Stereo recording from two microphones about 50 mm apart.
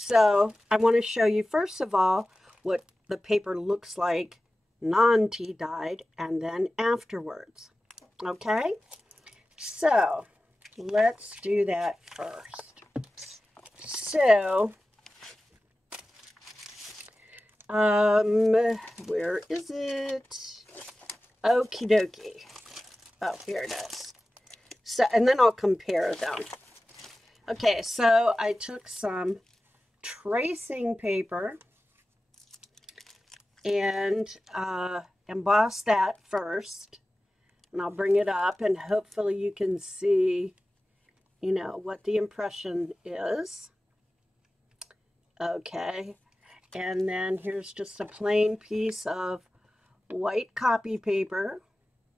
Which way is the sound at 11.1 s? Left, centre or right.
Right.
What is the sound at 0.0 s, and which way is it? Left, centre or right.
Speech, centre.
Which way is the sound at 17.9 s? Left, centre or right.
Centre.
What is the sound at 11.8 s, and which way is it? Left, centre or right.
Speech, centre.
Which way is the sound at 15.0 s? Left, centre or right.
Centre.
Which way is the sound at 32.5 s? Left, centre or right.
Centre.